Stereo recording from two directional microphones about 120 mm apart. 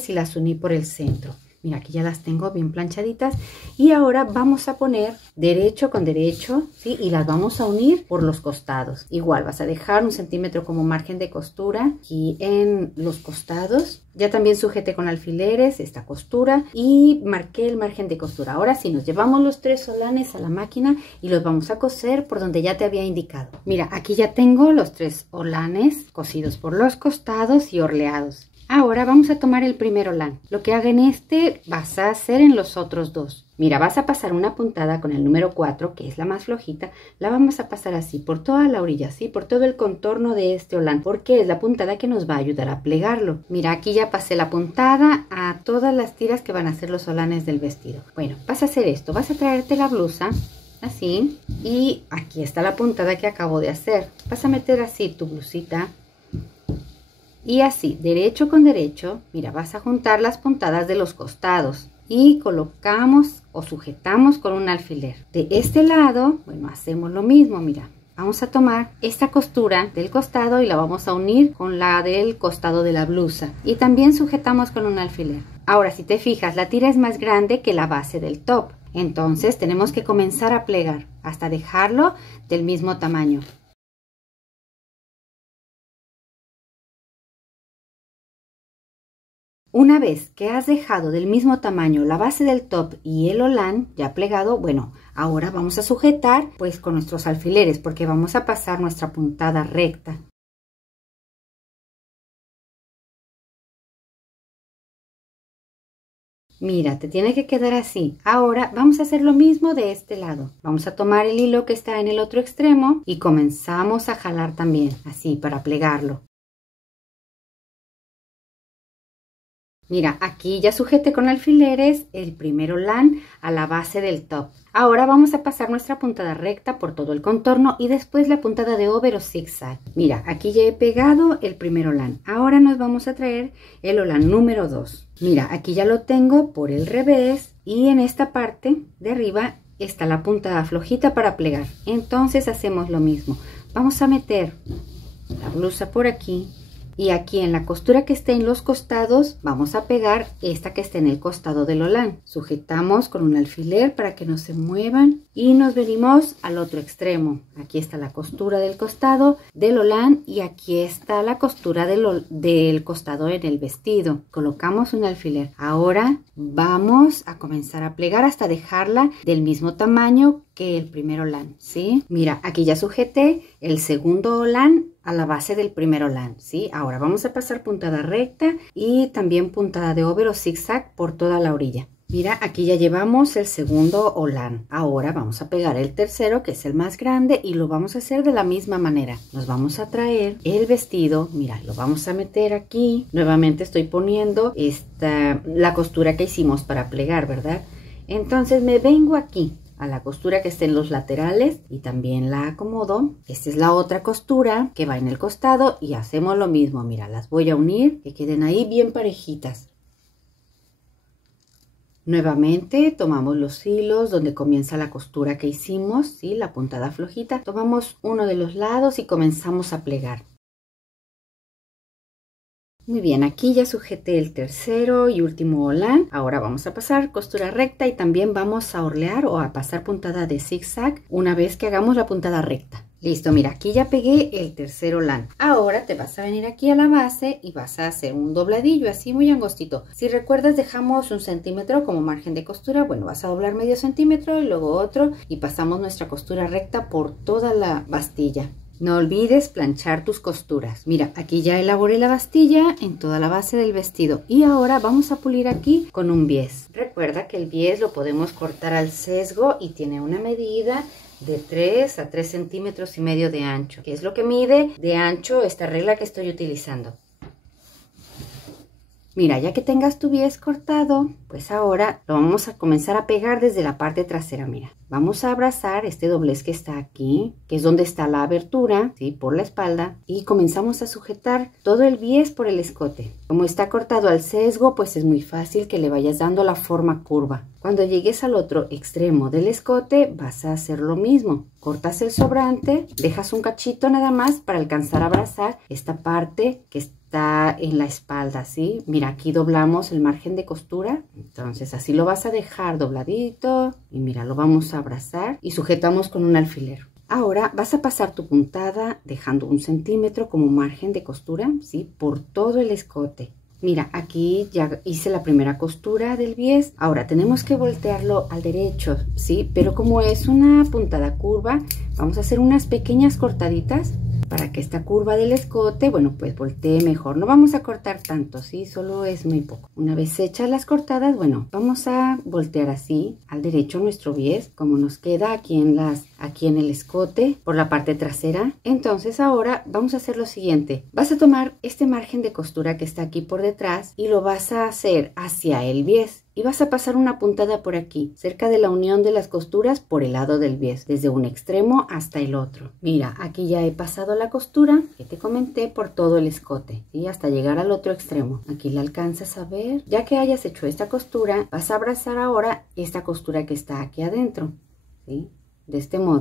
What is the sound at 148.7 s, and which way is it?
Speech, 20° left (ahead or behind).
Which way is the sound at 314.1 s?
Centre (ahead or behind).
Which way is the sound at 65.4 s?
25° left (ahead or behind).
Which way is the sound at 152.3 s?
25° left (ahead or behind).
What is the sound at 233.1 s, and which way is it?
Speech, 20° left (ahead or behind).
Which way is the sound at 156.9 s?
5° right (ahead or behind).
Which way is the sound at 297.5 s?
20° left (ahead or behind).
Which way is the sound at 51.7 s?
10° right (ahead or behind).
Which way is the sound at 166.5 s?
50° left (ahead or behind).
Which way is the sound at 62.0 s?
35° left (ahead or behind).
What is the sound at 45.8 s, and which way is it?
Speech, 15° left (ahead or behind).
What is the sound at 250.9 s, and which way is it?
Speech, 50° left (ahead or behind).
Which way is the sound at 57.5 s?
5° right (ahead or behind).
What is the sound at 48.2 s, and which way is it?
Speech, centre (ahead or behind).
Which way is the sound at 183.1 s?
5° left (ahead or behind).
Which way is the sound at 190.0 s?
10° left (ahead or behind).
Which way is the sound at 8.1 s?
15° right (ahead or behind).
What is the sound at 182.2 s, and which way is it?
Speech, 5° left (ahead or behind).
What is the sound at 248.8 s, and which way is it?
Speech, 30° left (ahead or behind).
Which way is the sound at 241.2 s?
50° left (ahead or behind).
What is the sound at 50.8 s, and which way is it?
Speech, centre (ahead or behind).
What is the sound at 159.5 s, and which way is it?
Speech, 5° right (ahead or behind).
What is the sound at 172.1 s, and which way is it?
Speech, 10° left (ahead or behind).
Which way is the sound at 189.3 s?
5° right (ahead or behind).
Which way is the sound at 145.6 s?
5° right (ahead or behind).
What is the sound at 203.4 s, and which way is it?
Speech, 25° left (ahead or behind).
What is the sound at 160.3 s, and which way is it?
Speech, 5° right (ahead or behind).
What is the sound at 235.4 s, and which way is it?
A woman's voice, 90° left.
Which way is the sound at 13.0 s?
25° left (ahead or behind).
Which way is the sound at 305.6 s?
35° left (ahead or behind).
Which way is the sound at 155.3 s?
10° left (ahead or behind).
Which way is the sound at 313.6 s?
10° right (ahead or behind).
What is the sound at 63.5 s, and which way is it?
Speech, 10° left (ahead or behind).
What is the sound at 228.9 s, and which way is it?
Speech, centre (ahead or behind).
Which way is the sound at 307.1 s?
25° left (ahead or behind).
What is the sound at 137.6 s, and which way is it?
Speech, 5° left (ahead or behind).